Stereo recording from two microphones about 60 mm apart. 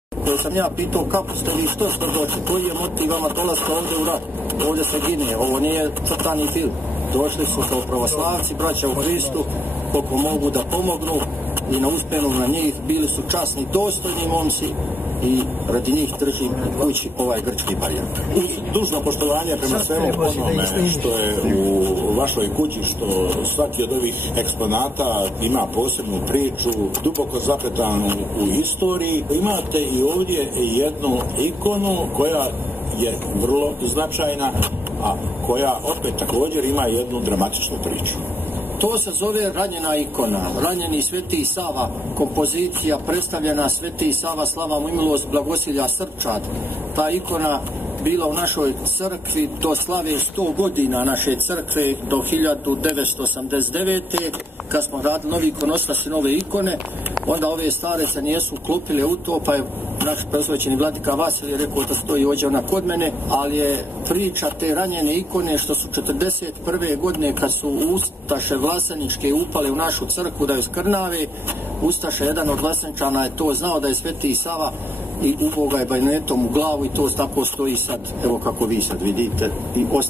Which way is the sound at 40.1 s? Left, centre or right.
Right.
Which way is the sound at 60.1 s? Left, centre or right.
Right.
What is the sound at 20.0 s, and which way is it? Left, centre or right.
Speech, right.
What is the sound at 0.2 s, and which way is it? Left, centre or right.
Speech, right.